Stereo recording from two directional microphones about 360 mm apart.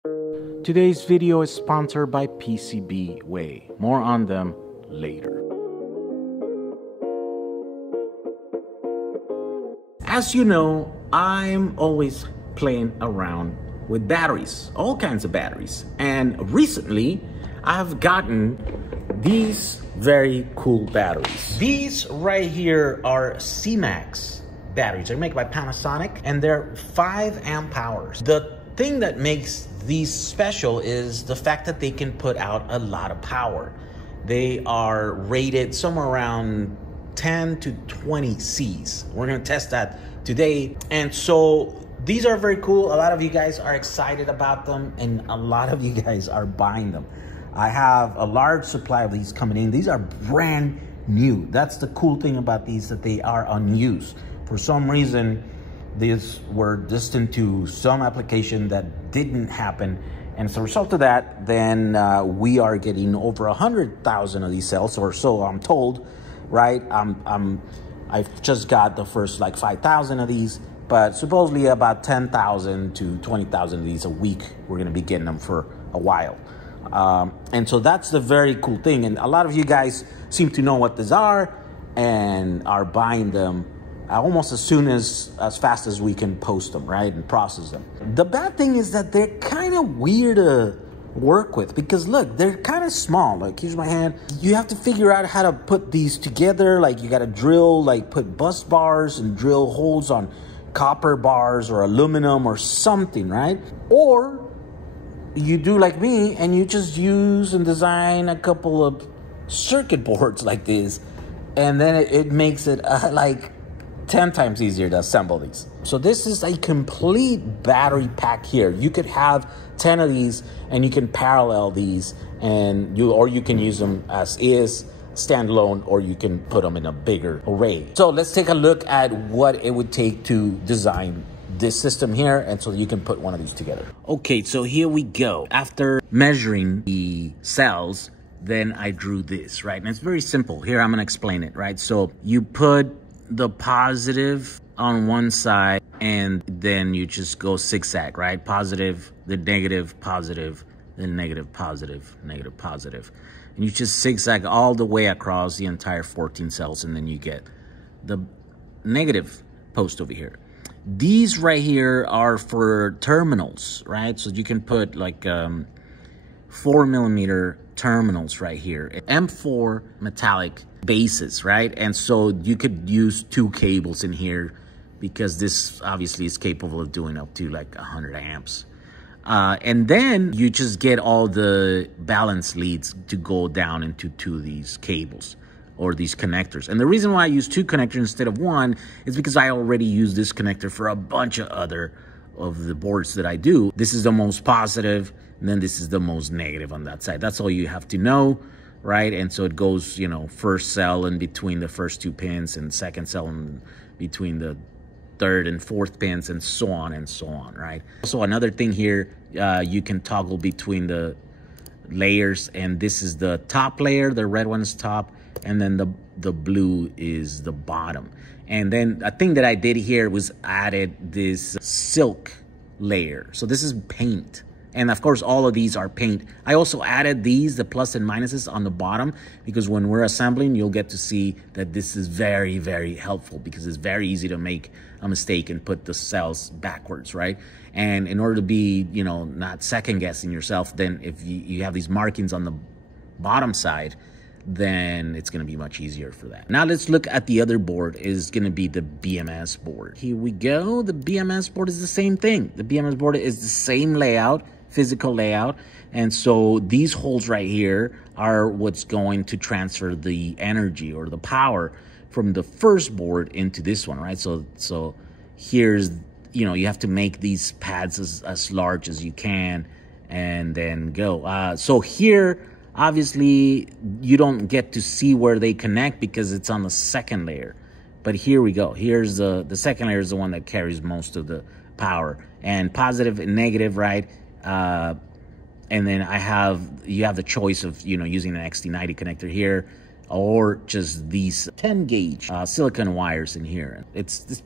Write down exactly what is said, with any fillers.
Today's video is sponsored by P C B Way. More on them later. As you know, I'm always playing around with batteries, all kinds of batteries. And recently, I've gotten these very cool batteries. These right here are C MAX batteries. They're made by Panasonic and they're five amp hours. The thing that makes these special is the fact that they can put out a lot of power. They are rated somewhere around ten to twenty C's. We're gonna test that today. And so these are very cool. A lot of you guys are excited about them and a lot of you guys are buying them. I have a large supply of these coming in. These are brand new. That's the cool thing about these, that they are unused. For some reason, these were destined to some application that didn't happen. And as a result of that, then uh, we are getting over a hundred thousand of these cells, or so I'm told, right? I'm, I'm, I've just got the first like five thousand of these, but supposedly about ten thousand to twenty thousand of these a week. We're gonna be getting them for a while. Um, and so that's the very cool thing. And a lot of you guys seem to know what these are and are buying them almost as soon as, as fast as we can post them, right? And process them. The bad thing is that they're kind of weird to work with because look, they're kind of small. Like here's my hand. You have to figure out how to put these together. Like you got to drill, like put bus bars and drill holes on copper bars or aluminum or something, right? Or you do like me and you just use and design a couple of circuit boards like this, and then it, it makes it uh, like ten times easier to assemble these. So this is a complete battery pack here. You could have ten of these and you can parallel these, and you or you can use them as is standalone, or you can put them in a bigger array. So let's take a look at what it would take to design this system here, and so you can put one of these together. Okay, so here we go. After measuring the cells, then I drew this, right? And it's very simple. Here, I'm gonna explain it, right? So you put the positive on one side, and then you just go zigzag, right? Positive, the negative, positive, then negative, positive, negative, positive. And you just zigzag all the way across the entire fourteen cells, and then you get the negative post over here. These right here are for terminals, right? So you can put like um, four millimeter terminals right here. M four metallic bases, right? And so you could use two cables in here because this obviously is capable of doing up to like one hundred amps. Uh, and then you just get all the balance leads to go down into two of these cables or these connectors. And the reason why I use two connectors instead of one is because I already use this connector for a bunch of other of the boards that I do. This is the most positive, and then this is the most negative on that side. That's all you have to know, right? And so it goes, you know, first cell in between the first two pins, and second cell in between the third and fourth pins, and so on and so on, right? So another thing here, uh, you can toggle between the layers, and this is the top layer, the red one is top, and then the, the blue is the bottom. And then a thing that I did here was added this silk layer. So this is paint. And of course, all of these are paint. I also added these, the plus and minuses on the bottom, because when we're assembling, you'll get to see that this is very, very helpful because it's very easy to make a mistake and put the cells backwards, right? And in order to be, you know, not second guessing yourself, then if you, you have these markings on the bottom side, then it's going to be much easier for that. Now let's look at the other board. Is going to be the B M S board. Here we go. The B M S board is the same thing. The B M S board is the same layout, physical layout. And so these holes right here are what's going to transfer the energy or the power from the first board into this one, right? So, so here's, you know, you have to make these pads as, as large as you can and then go. Uh, so here, obviously, you don't get to see where they connect because it's on the second layer. But here we go. Here's the, the second layer is the one that carries most of the power. And positive and negative, right? Uh, and then I have, you have the choice of, you know, using an X T ninety connector here or just these ten gauge uh, silicone wires in here. It's, it's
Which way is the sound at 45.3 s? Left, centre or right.
Centre.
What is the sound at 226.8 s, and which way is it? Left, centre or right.
Speech, centre.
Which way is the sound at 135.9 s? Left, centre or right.
Centre.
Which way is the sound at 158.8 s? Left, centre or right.
Centre.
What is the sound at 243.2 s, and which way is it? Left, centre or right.
Speech, centre.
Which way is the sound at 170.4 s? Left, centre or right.
Centre.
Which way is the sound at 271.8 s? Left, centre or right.
Centre.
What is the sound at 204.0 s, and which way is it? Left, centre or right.
Speech, centre.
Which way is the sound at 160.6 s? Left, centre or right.
Centre.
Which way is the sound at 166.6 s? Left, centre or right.
Centre.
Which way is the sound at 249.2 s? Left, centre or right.
Centre.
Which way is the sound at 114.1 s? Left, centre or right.
Centre.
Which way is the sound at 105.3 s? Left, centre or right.
Centre.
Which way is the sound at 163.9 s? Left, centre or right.
Right.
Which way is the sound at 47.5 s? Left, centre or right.
Centre.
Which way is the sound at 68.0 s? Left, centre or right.
Centre.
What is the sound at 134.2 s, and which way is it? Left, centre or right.
Speech, right.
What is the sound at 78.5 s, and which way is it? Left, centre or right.
Speech, left.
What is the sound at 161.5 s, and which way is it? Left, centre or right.
Speech, centre.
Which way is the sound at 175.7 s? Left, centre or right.
Centre.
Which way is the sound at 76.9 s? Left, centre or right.
Centre.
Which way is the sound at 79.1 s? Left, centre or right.
Centre.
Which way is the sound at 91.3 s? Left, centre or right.
Centre.